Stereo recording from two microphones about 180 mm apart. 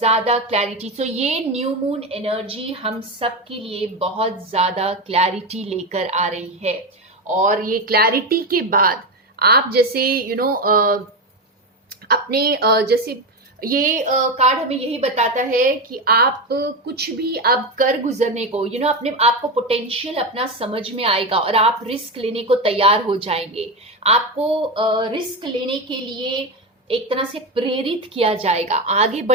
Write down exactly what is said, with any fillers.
ज़्यादा क्लैरिटी। सो ये new moon energy हम सब के लिए बहुत ज़्यादा क्लैरिटी लेकर आ रही है, और ये क्लैरिटी के बाद आप जैसे यू नो अपने uh, जैसे ये कार्ड uh, हमें यही बताता है कि आप कुछ भी अब कर गुजरने को यू you नो know, अपने आपको पोटेंशियल अपना समझ में आएगा और आप रिस्क लेने को तैयार हो जाएंगे। आपको uh, रिस्क लेने के लिए एक तरह से प्रेरित किया जाएगा, आगे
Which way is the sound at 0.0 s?
35° right (ahead or behind).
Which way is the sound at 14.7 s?
35° right (ahead or behind).